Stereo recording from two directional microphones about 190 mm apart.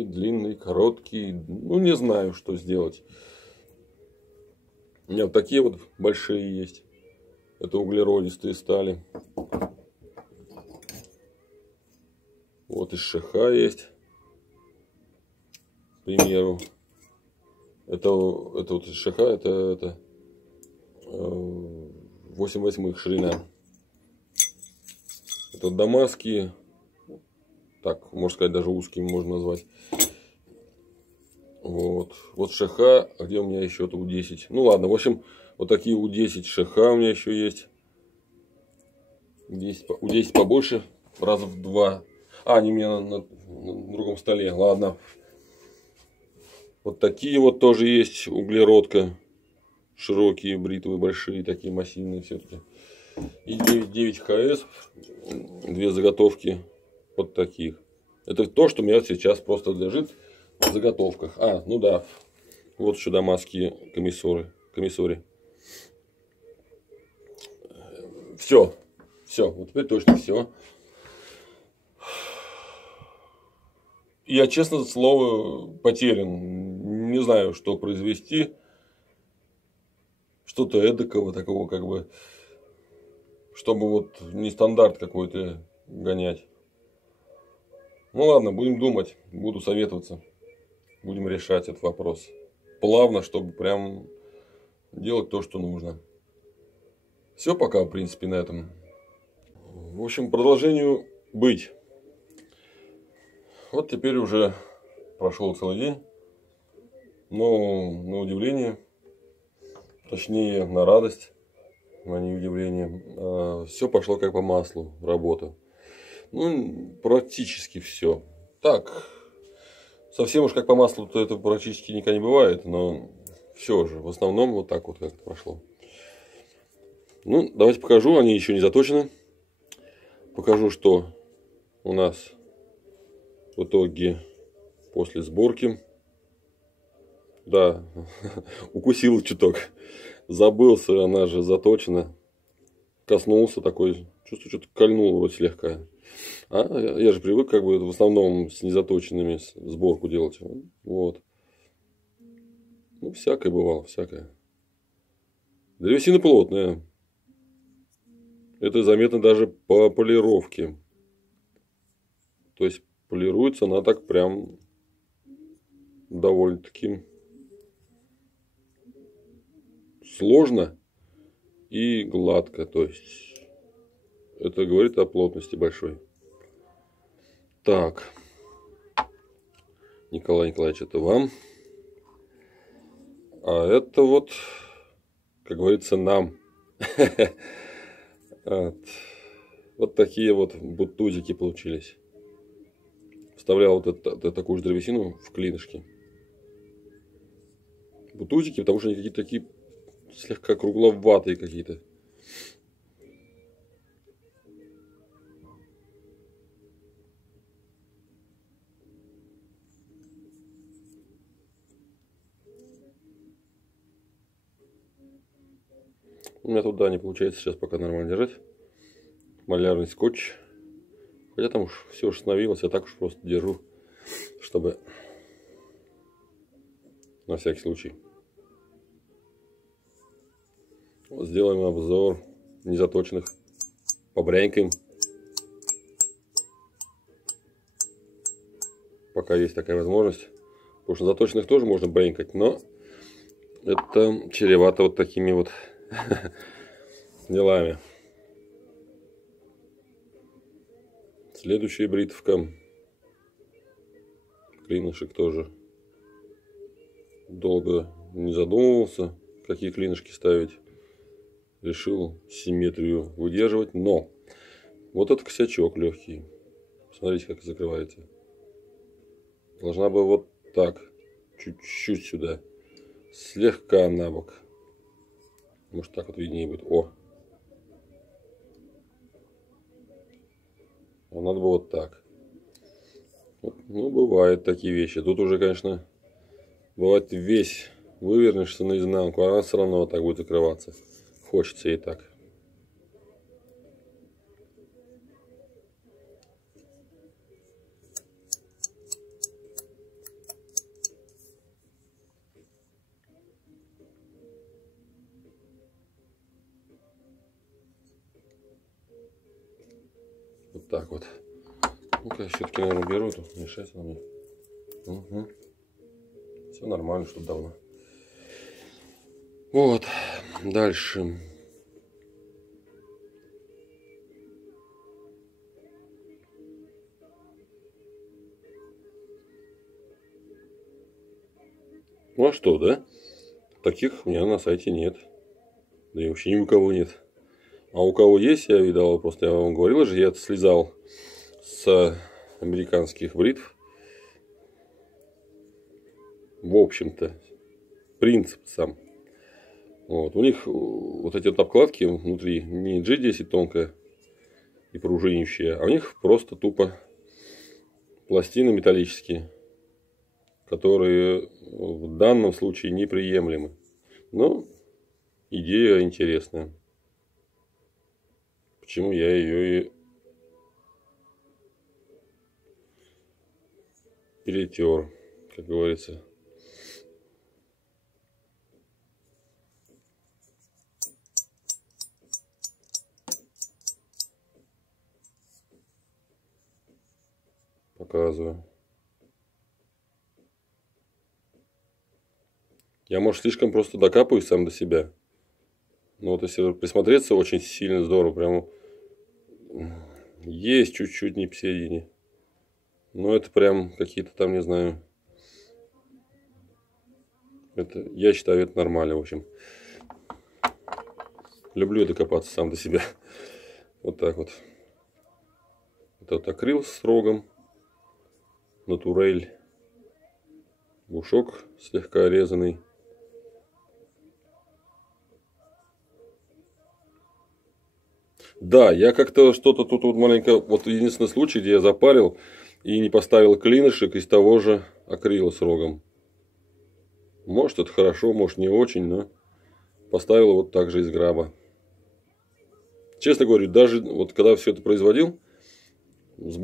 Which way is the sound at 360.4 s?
10° left (ahead or behind).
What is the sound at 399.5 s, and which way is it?
Speech, centre (ahead or behind).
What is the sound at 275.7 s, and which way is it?
Speech, centre (ahead or behind).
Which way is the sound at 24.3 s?
55° left (ahead or behind).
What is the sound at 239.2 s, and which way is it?
Speech, 5° left (ahead or behind).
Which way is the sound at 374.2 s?
5° left (ahead or behind).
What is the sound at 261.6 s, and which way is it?
Speech, centre (ahead or behind).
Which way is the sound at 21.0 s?
15° left (ahead or behind).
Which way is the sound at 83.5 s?
Centre (ahead or behind).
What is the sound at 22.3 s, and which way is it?
Speech, 20° left (ahead or behind).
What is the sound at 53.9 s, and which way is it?
Speech, 45° left (ahead or behind).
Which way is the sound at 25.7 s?
15° left (ahead or behind).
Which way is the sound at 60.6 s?
45° left (ahead or behind).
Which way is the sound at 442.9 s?
5° right (ahead or behind).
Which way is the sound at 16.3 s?
25° left (ahead or behind).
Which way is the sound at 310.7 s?
5° left (ahead or behind).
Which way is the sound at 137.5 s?
5° left (ahead or behind).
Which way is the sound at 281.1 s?
Centre (ahead or behind).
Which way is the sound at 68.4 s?
15° left (ahead or behind).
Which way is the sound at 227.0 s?
5° left (ahead or behind).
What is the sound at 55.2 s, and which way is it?
Speech, 5° left (ahead or behind).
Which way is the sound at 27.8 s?
15° left (ahead or behind).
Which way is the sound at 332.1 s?
10° right (ahead or behind).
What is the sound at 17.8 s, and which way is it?
Speech, 15° left (ahead or behind).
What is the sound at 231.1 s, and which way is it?
Speech, 5° left (ahead or behind).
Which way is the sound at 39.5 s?
25° left (ahead or behind).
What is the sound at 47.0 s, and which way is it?
Speech, centre (ahead or behind).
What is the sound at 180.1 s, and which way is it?
Speech, 5° left (ahead or behind).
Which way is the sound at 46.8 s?
Centre (ahead or behind).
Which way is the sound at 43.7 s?
45° left (ahead or behind).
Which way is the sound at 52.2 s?
20° left (ahead or behind).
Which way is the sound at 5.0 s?
15° left (ahead or behind).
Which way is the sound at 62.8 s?
Centre (ahead or behind).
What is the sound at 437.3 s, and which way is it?
Speech, 5° right (ahead or behind).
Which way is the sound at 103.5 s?
5° left (ahead or behind).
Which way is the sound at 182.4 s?
5° left (ahead or behind).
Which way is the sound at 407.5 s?
Centre (ahead or behind).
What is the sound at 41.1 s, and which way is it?
Speech, 15° left (ahead or behind).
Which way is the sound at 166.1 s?
5° left (ahead or behind).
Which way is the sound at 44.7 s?
20° left (ahead or behind).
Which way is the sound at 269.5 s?
Centre (ahead or behind).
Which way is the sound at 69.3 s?
45° left (ahead or behind).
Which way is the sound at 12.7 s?
20° left (ahead or behind).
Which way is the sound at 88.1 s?
Centre (ahead or behind).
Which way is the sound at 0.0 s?
20° left (ahead or behind).